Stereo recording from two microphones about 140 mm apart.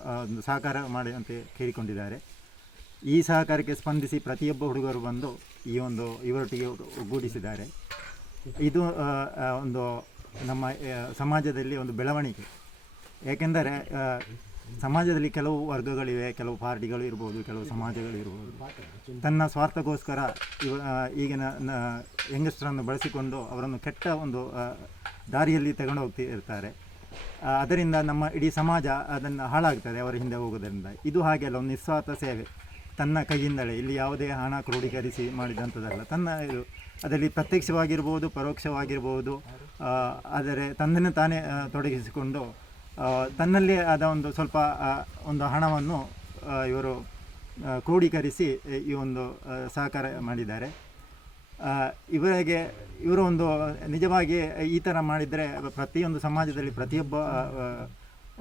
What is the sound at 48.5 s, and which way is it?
Speech, 25° left (ahead or behind).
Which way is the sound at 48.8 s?
5° left (ahead or behind).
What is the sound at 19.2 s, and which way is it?
Speech, 20° left (ahead or behind).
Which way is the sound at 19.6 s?
15° left (ahead or behind).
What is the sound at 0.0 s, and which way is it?
Speech, 20° left (ahead or behind).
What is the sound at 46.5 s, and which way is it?
A man's voice, 10° left (ahead or behind).